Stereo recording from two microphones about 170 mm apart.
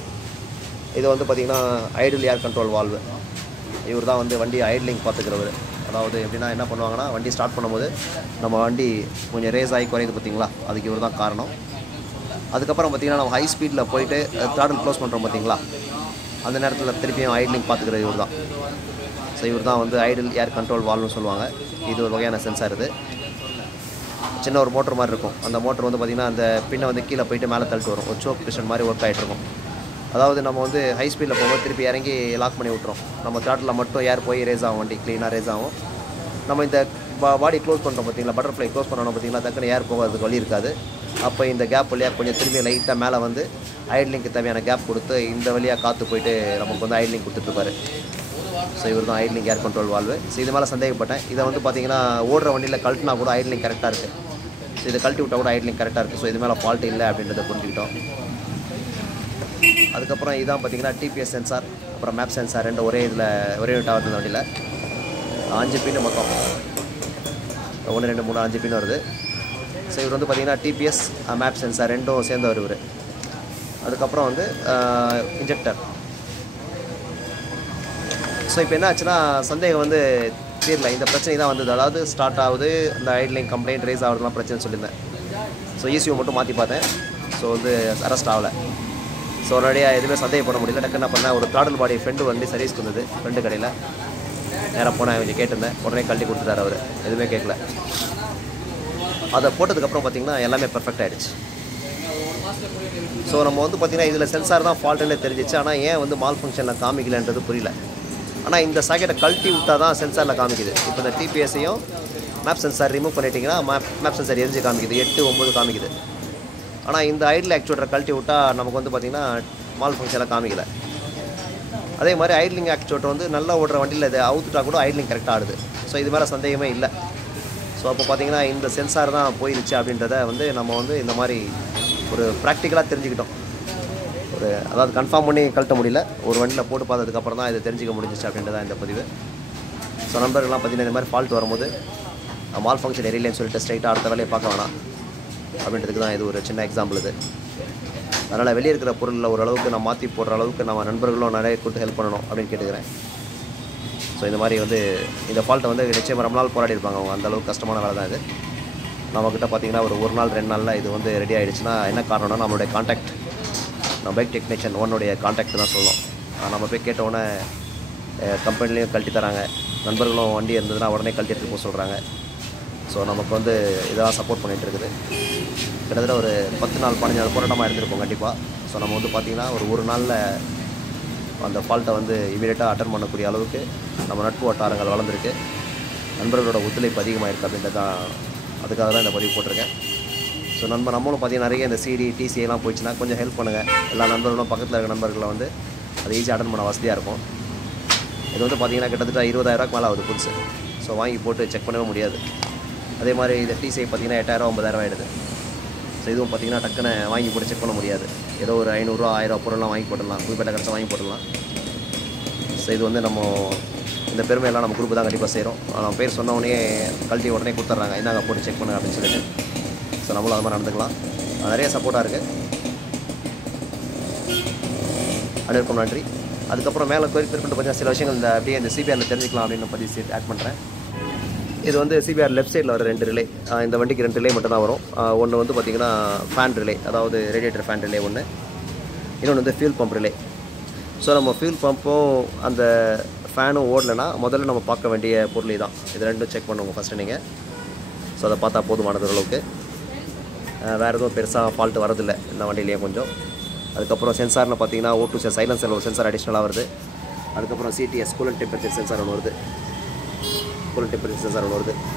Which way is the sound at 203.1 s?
10° right (ahead or behind).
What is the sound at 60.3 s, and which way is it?
Speech, 10° right (ahead or behind).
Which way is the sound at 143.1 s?
Centre (ahead or behind).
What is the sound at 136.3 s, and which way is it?
Speech, 5° left (ahead or behind).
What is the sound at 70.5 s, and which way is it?
Speech, 5° right (ahead or behind).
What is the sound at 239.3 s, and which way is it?
Speech, 5° left (ahead or behind).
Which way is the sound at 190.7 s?
5° right (ahead or behind).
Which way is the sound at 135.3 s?
20° left (ahead or behind).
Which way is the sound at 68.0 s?
10° right (ahead or behind).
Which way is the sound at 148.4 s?
5° right (ahead or behind).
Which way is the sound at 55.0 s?
5° right (ahead or behind).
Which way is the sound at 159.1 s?
5° right (ahead or behind).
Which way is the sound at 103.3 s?
Centre (ahead or behind).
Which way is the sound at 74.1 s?
5° right (ahead or behind).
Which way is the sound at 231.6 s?
5° left (ahead or behind).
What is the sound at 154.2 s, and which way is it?
Speech, 5° right (ahead or behind).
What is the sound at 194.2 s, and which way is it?
Speech, 5° right (ahead or behind).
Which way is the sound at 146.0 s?
5° right (ahead or behind).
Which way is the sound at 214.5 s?
10° right (ahead or behind).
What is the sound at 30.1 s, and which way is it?
Speech, centre (ahead or behind).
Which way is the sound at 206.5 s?
10° right (ahead or behind).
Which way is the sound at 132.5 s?
10° right (ahead or behind).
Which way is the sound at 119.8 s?
Centre (ahead or behind).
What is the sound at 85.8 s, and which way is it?
Speech, 5° right (ahead or behind).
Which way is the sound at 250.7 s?
5° right (ahead or behind).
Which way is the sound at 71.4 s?
5° right (ahead or behind).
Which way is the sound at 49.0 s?
5° right (ahead or behind).